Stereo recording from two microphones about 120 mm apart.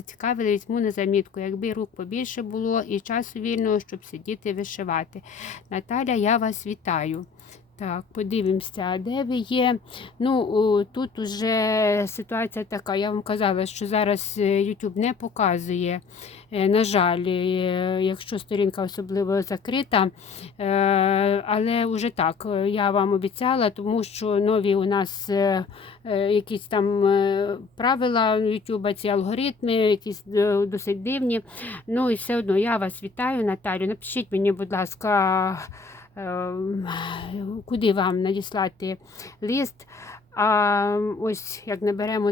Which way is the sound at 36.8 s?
40° left (ahead or behind).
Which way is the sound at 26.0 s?
50° left (ahead or behind).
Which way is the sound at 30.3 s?
25° left (ahead or behind).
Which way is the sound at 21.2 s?
55° left (ahead or behind).